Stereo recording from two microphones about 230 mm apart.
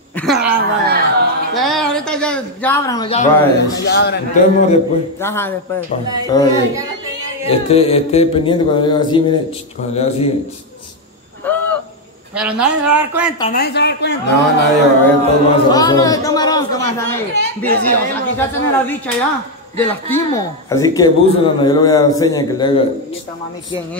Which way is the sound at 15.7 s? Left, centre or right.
Centre.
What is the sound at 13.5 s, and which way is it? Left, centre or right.
Speech, left.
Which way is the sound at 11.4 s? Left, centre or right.
Centre.